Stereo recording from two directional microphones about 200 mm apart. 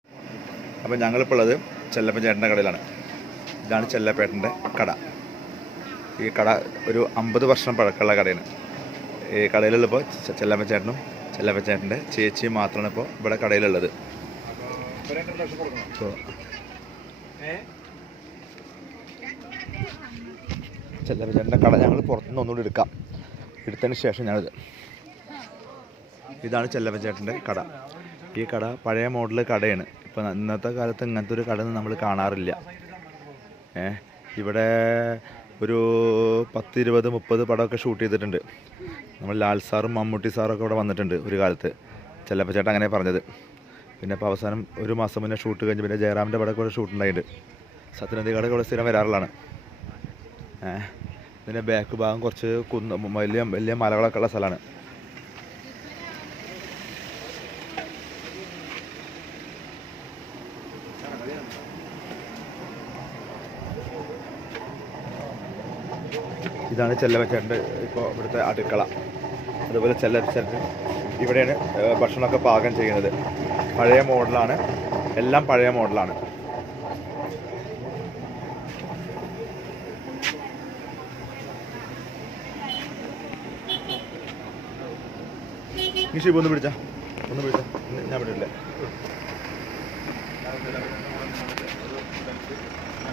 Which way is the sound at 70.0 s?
5° right (ahead or behind).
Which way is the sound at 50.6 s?
Centre (ahead or behind).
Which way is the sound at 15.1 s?
45° right (ahead or behind).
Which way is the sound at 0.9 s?
10° right (ahead or behind).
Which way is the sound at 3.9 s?
5° right (ahead or behind).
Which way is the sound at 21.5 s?
15° right (ahead or behind).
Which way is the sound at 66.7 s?
10° left (ahead or behind).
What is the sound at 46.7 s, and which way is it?
Speech, 10° left (ahead or behind).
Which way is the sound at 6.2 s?
5° right (ahead or behind).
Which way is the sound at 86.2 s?
5° left (ahead or behind).